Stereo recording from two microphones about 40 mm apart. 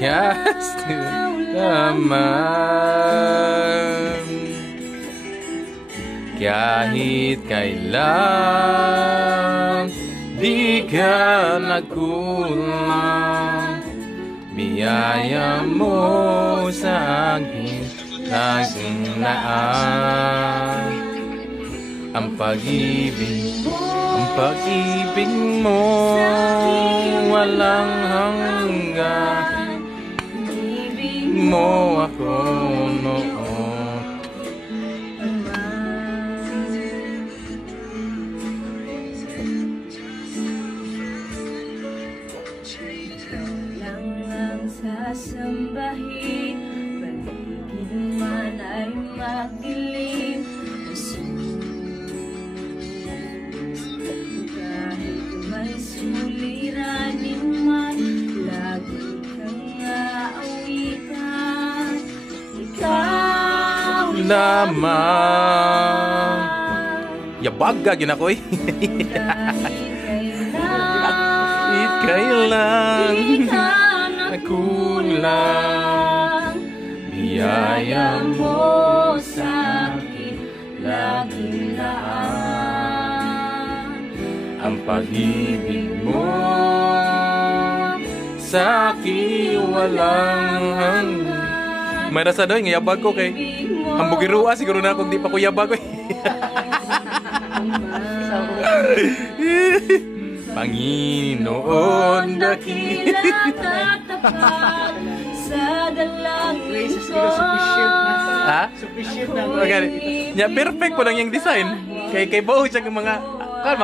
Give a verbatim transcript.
naman kahit kailan di ka nagkulang. Biyaya mo sa akin laging naan. Ang pag-ibig, ang pag-ibig mo walang hanggan. Ibig mo ako noon. Lang ang sasambahin, paligid man ay magdilim. Suliranin man, lagi kang aawitan. Ikaw naman. Yabag ka, ginakoy. Kahit kailan di ka nagkulang. Biyaya mo sa akin laging laan. Ang pag-ibig mo sa akin walang hanggan. May rasa doy, ngayabag ko kay hambugirua siguro na kung di pa ko yabag ko. Panginoon dakila tatapat sa dalangin ko. Ha? Sufficient na. Ya, perfect po lang yung design. Kay kay bao siya mga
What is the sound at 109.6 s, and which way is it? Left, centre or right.
Mantra, centre.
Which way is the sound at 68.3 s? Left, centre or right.
Centre.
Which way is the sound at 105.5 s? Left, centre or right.
Centre.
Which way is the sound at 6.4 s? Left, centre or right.
Centre.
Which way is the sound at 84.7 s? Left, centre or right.
Centre.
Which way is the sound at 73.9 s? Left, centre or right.
Centre.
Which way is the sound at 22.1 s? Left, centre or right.
Centre.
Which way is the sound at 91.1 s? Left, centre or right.
Centre.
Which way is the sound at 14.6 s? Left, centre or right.
Centre.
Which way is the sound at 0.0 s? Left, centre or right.
Centre.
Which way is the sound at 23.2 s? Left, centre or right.
Centre.